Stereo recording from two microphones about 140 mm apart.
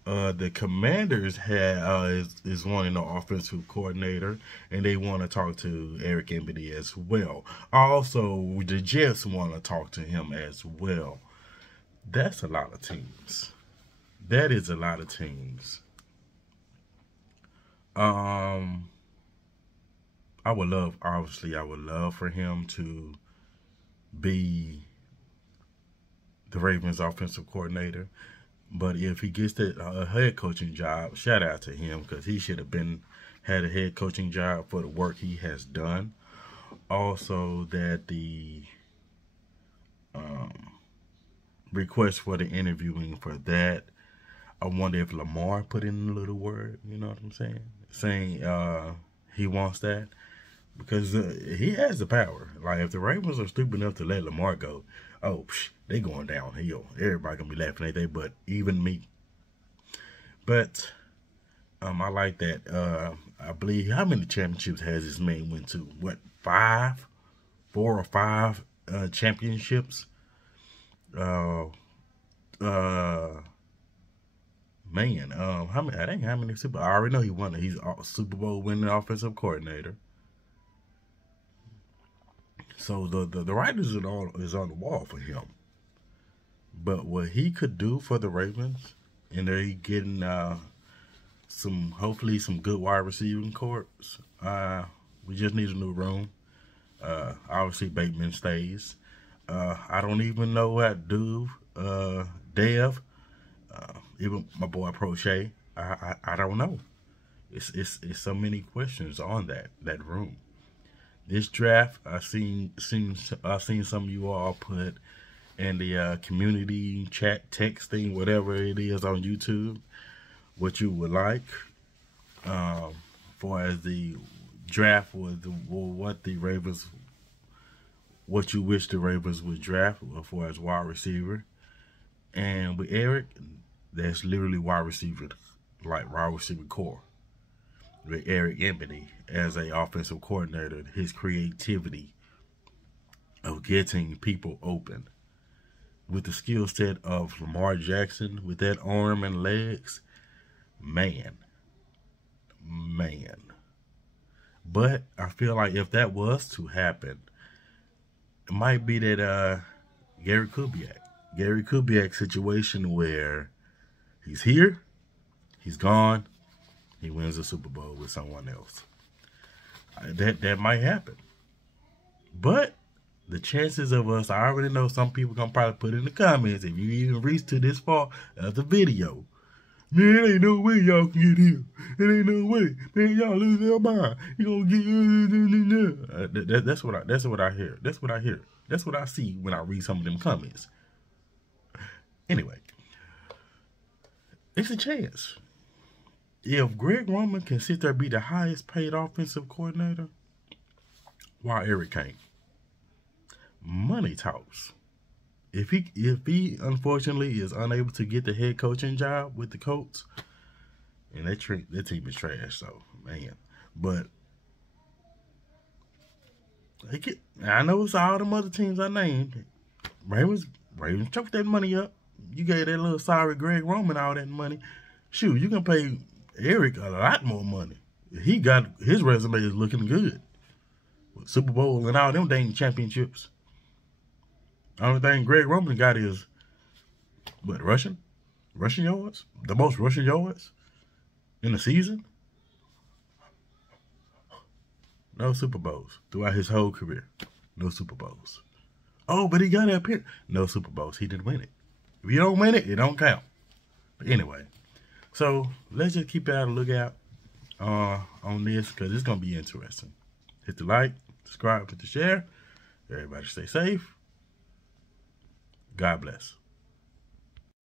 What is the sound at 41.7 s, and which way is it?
Speech, 15° left (ahead or behind).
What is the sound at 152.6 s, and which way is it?
Speech, 15° left (ahead or behind).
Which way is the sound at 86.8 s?
10° left (ahead or behind).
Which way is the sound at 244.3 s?
15° left (ahead or behind).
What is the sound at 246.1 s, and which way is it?
Speech, 20° left (ahead or behind).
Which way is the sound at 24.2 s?
10° left (ahead or behind).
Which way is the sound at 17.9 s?
10° left (ahead or behind).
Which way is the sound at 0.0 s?
10° left (ahead or behind).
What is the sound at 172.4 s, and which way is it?
Speech, 15° left (ahead or behind).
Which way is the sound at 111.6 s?
15° left (ahead or behind).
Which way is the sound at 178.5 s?
10° left (ahead or behind).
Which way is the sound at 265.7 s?
10° left (ahead or behind).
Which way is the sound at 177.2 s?
20° left (ahead or behind).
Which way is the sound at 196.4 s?
15° left (ahead or behind).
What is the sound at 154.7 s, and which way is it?
Speech, 10° left (ahead or behind).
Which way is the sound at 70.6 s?
15° left (ahead or behind).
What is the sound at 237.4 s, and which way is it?
Speech, 10° left (ahead or behind).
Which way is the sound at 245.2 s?
10° left (ahead or behind).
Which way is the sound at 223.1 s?
15° left (ahead or behind).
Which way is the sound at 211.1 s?
15° left (ahead or behind).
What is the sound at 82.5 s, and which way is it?
Speech, 15° left (ahead or behind).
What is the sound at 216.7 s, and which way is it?
Speech, 15° left (ahead or behind).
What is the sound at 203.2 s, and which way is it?
Speech, 15° left (ahead or behind).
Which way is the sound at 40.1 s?
15° left (ahead or behind).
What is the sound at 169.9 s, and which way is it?
Speech, 15° left (ahead or behind).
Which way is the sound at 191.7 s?
15° left (ahead or behind).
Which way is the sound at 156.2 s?
15° left (ahead or behind).